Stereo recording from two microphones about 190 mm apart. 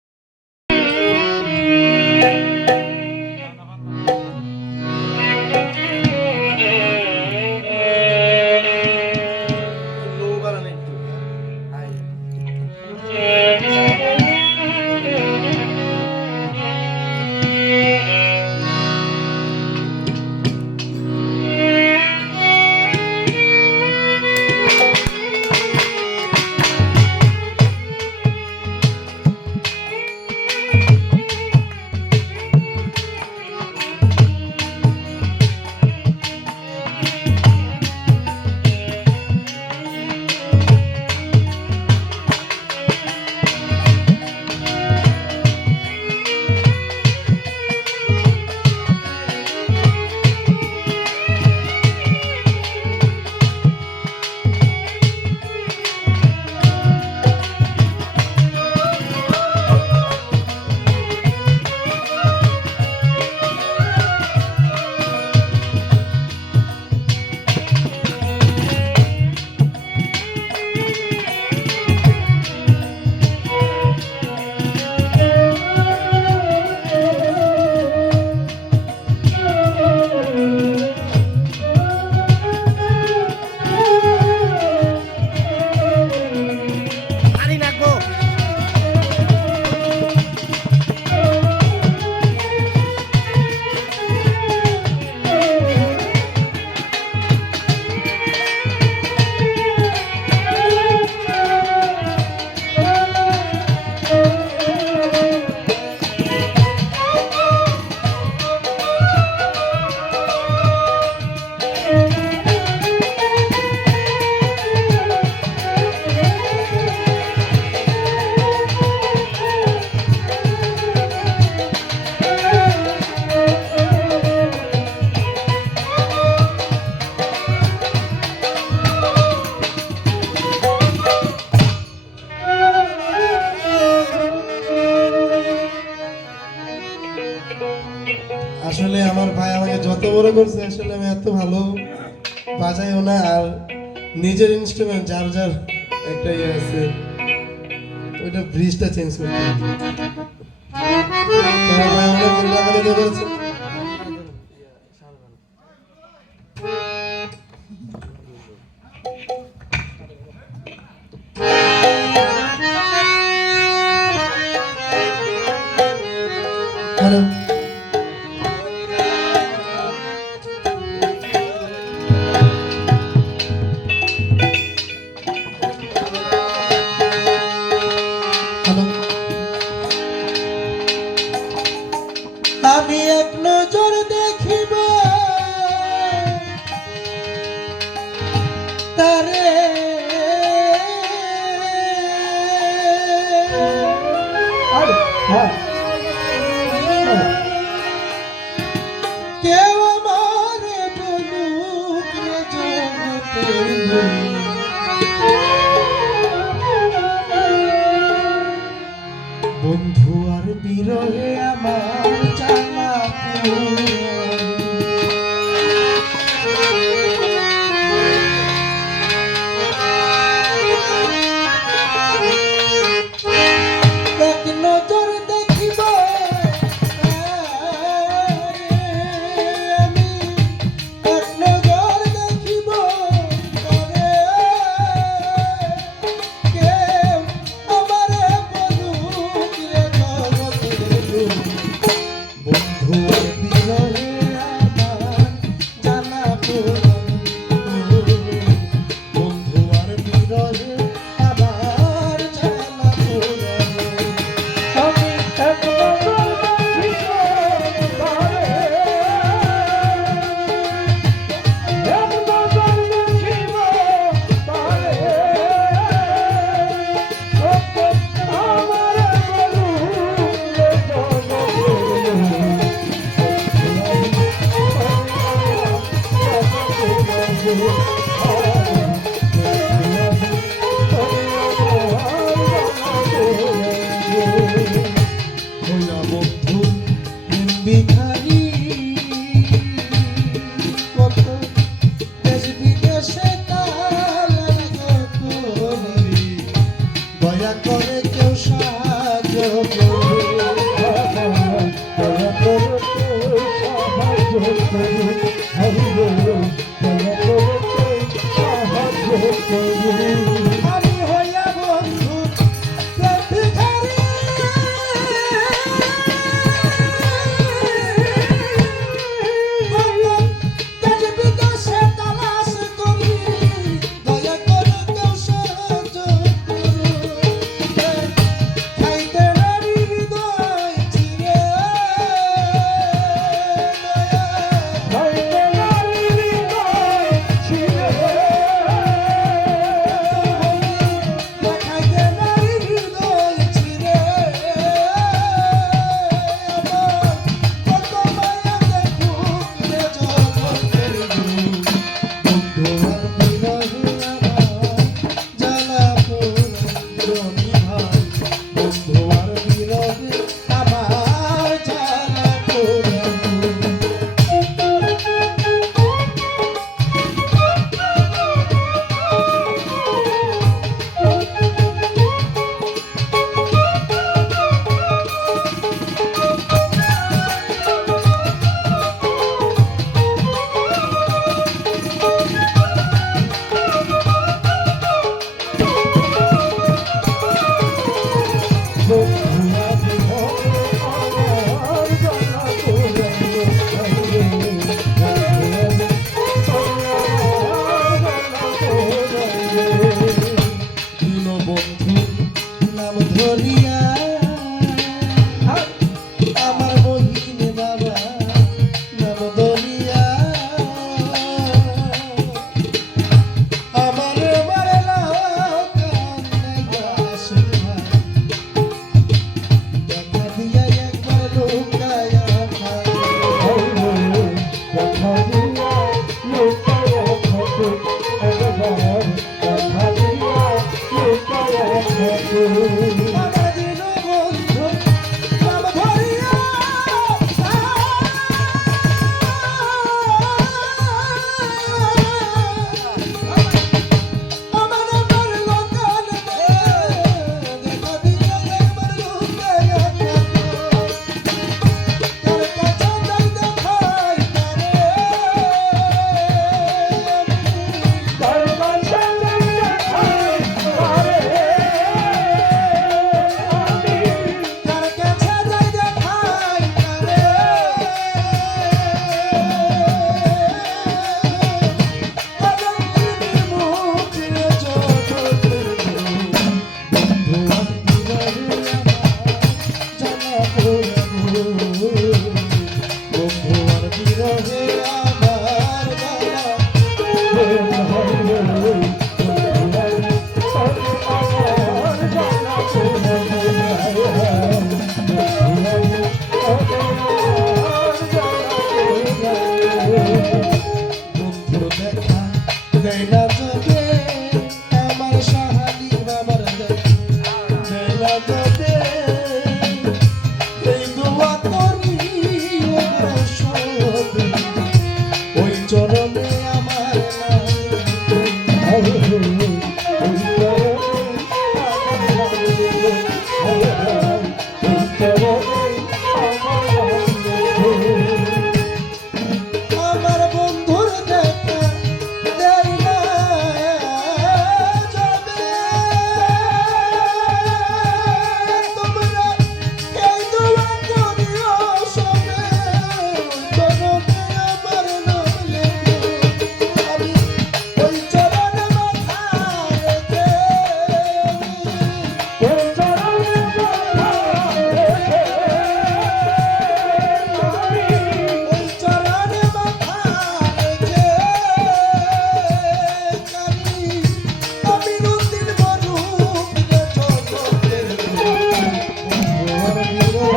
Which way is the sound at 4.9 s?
25° right (ahead or behind).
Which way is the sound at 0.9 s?
25° right (ahead or behind).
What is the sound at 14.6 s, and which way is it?
Music, 25° right (ahead or behind).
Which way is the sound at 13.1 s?
25° right (ahead or behind).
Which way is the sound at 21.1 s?
25° right (ahead or behind).